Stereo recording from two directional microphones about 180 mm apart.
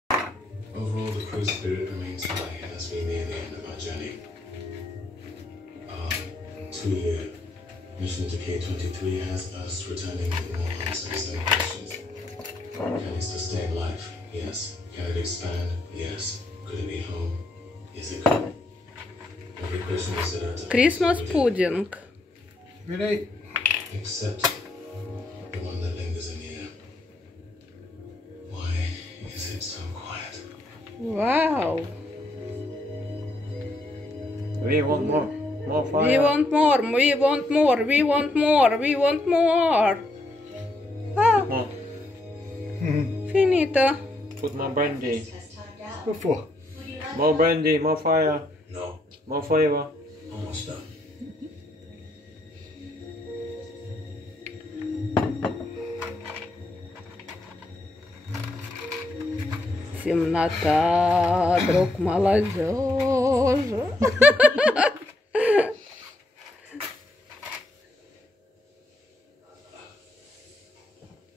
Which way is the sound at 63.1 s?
15° right (ahead or behind).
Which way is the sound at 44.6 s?
55° right (ahead or behind).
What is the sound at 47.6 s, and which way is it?
Speech, 55° right (ahead or behind).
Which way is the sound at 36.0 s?
10° right (ahead or behind).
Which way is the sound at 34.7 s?
55° right (ahead or behind).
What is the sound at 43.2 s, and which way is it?
Music, 10° right (ahead or behind).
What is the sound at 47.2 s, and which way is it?
Speech, 55° right (ahead or behind).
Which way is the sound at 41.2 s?
10° right (ahead or behind).